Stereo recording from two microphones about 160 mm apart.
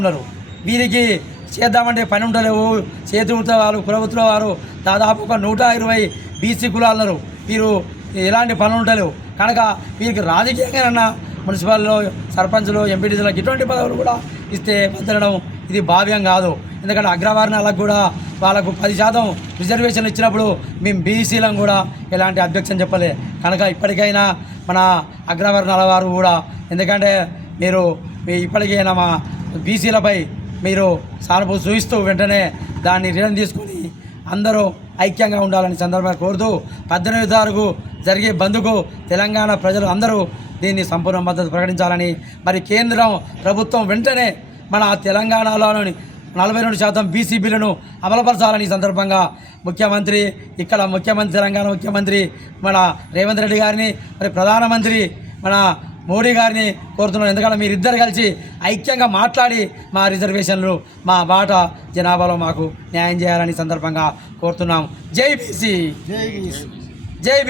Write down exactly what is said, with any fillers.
ఉన్నారు. వీరికి చేద్దామంటే పని ఉండలేవు. చేతులతో వారు ప్రభుత్వం వారు దాదాపు ఒక నూట ఇరవై బీసీ కులాలు వీరు ఎలాంటి పనులు ఉండలేవు కనుక వీరికి రాజకీయంగా మున్సిపాల్లో సర్పంచ్లు ఎంపీటీసీలకు ఇటువంటి పదవులు కూడా ఇస్తే బద్దలడం ఇది భావ్యం కాదు. ఎందుకంటే అగ్రవర్ణాలకు కూడా వాళ్ళకు పది శాతం రిజర్వేషన్ ఇచ్చినప్పుడు మేము బీసీలను కూడా ఎలాంటి అబ్జెక్షన్ చెప్పలే కనుక ఇప్పటికైనా మన అగ్రవర్ణాల వారు కూడా ఎందుకంటే మీరు ఇప్పటికైనా మా బీసీలపై మీరు సానుభూతి చూపిస్తూ వెంటనే దాన్ని రిటర్న్ తీసుకొని అందరూ ఐక్యంగా ఉండాలని సందర్భంగా కోరుతూ పద్దెనిమిది తారీఖు జరిగే బంద్కు తెలంగాణ ప్రజలు అందరూ దీన్ని సంపూర్ణ మద్దతు ప్రకటించాలని మరి కేంద్రం ప్రభుత్వం వెంటనే మన తెలంగాణలోని నలభై రెండు శాతం బీసీ బిల్లును అమలుపరచాలని సందర్భంగా ముఖ్యమంత్రి ఇక్కడ ముఖ్యమంత్రి తెలంగాణ ముఖ్యమంత్రి మన రేవంత్ రెడ్డి గారిని మరి ప్రధానమంత్రి మన మోడీ గారిని కోరుతున్నాను. ఎందుకంటే మీరిద్దరు కలిసి ఐక్యంగా మాట్లాడి మా రిజర్వేషన్లు మా బాట జనాభాలో మాకు న్యాయం చేయాలని సందర్భంగా కోరుతున్నాం. జై బీసీ, జై బీసీ, జై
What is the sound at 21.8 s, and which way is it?
A man's voice, 30° left (ahead or behind).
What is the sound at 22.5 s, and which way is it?
A man's voice, 30° left (ahead or behind).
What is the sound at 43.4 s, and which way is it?
A man's voice, 35° left (ahead or behind).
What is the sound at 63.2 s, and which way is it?
A man's voice, 15° left (ahead or behind).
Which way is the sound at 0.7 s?
15° left (ahead or behind).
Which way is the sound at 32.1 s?
30° left (ahead or behind).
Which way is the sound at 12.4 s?
30° left (ahead or behind).